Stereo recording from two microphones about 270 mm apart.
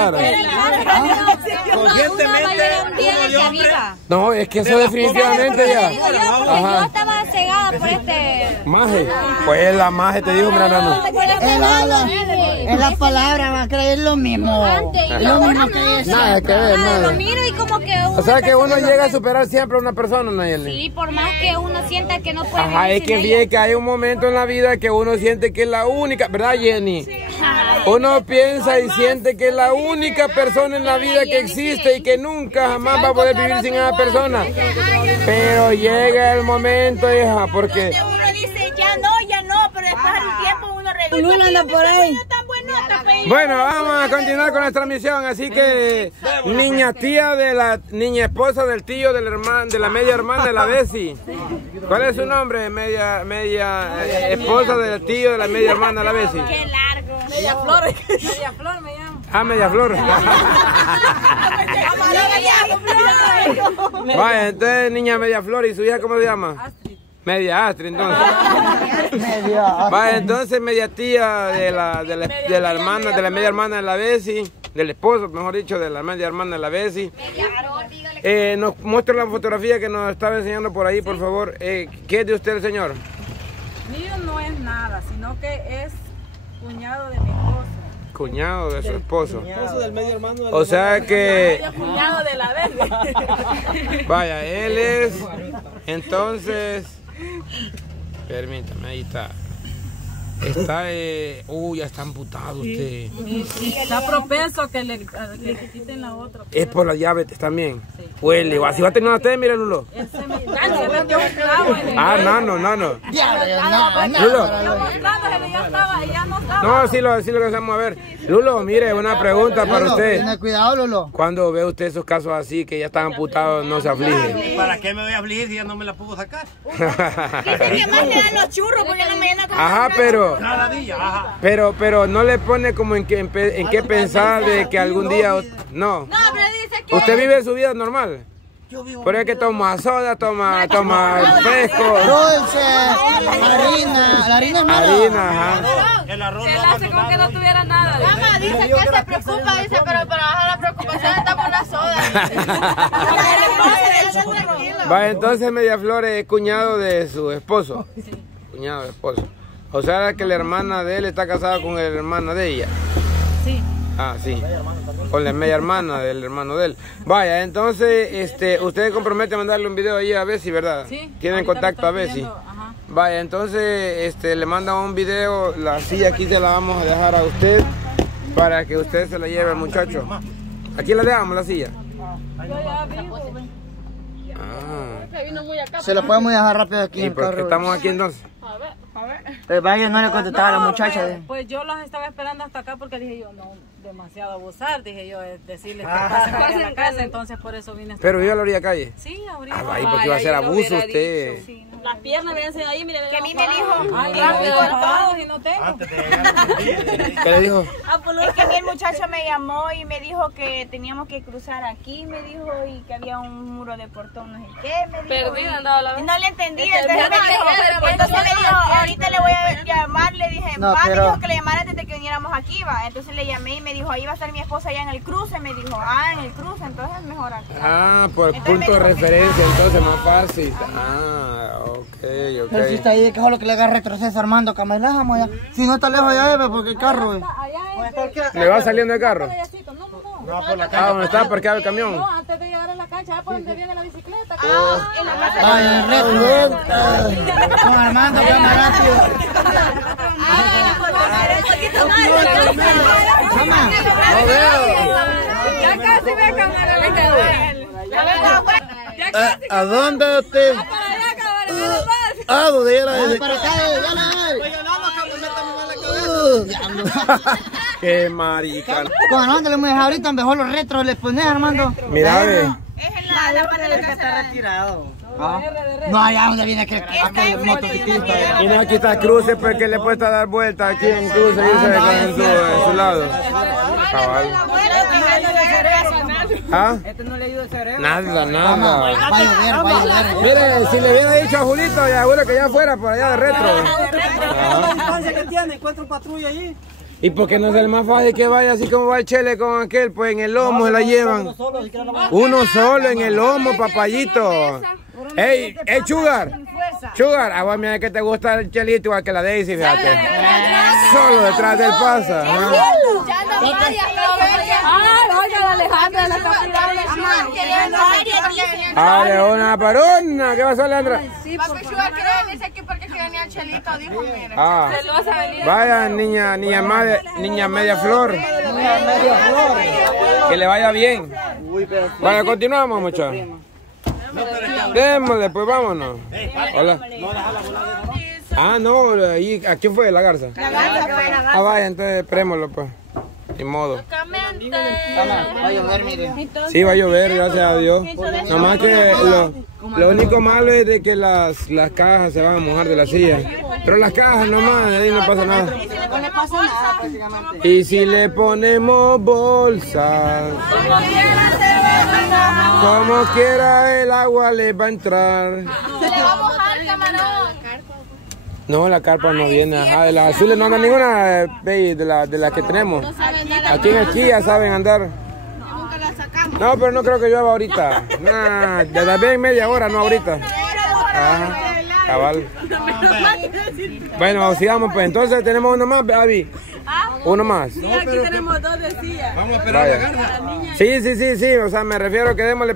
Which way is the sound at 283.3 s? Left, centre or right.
Centre.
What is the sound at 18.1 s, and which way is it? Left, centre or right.
Speech, centre.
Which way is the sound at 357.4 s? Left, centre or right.
Centre.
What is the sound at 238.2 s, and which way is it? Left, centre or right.
Speech, centre.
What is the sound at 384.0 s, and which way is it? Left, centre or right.
Speech, centre.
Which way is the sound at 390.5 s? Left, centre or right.
Centre.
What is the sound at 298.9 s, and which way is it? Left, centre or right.
Speech, centre.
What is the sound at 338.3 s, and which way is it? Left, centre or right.
Speech, right.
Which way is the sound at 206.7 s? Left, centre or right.
Centre.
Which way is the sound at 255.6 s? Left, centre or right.
Left.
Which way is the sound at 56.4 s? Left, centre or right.
Left.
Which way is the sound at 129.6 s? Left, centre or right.
Centre.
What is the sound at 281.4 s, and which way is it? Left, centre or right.
A man's voice, right.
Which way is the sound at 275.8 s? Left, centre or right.
Centre.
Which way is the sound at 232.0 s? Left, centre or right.
Centre.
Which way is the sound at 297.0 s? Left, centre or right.
Right.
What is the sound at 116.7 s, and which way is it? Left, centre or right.
Speech, centre.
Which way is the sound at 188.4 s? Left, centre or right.
Centre.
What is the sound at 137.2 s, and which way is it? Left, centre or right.
Speech, centre.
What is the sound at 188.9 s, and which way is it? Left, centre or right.
Speech, right.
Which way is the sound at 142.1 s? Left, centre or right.
Centre.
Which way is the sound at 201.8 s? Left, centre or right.
Centre.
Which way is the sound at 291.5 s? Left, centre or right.
Centre.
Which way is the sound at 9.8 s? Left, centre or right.
Centre.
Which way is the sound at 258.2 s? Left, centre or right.
Right.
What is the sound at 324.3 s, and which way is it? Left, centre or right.
Speech, centre.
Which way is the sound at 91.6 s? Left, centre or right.
Centre.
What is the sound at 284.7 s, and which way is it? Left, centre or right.
Hubbub, right.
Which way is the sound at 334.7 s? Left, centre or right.
Centre.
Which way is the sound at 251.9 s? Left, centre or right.
Right.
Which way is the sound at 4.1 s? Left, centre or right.
Centre.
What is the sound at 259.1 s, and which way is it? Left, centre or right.
Speech, centre.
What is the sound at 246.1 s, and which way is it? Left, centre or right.
Speech, centre.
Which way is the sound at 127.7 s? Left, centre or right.
Left.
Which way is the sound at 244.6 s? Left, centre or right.
Centre.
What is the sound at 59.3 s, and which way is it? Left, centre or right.
A man's voice, centre.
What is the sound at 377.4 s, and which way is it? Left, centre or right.
Speech, centre.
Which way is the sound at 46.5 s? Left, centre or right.
Centre.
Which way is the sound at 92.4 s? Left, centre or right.
Centre.